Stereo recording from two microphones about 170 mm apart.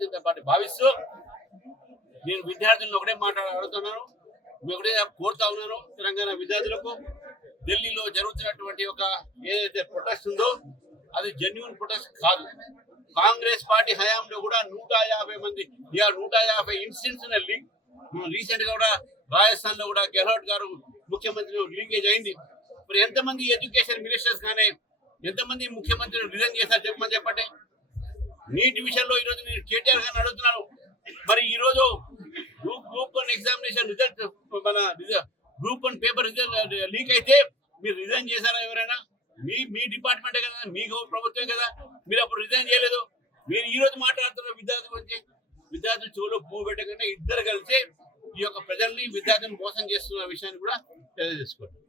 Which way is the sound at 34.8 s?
10° left (ahead or behind).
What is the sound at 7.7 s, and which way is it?
A man's voice, 5° left (ahead or behind).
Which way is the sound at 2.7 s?
10° left (ahead or behind).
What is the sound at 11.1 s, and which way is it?
A man's voice, 5° left (ahead or behind).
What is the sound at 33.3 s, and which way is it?
A man's voice, 10° left (ahead or behind).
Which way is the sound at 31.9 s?
30° left (ahead or behind).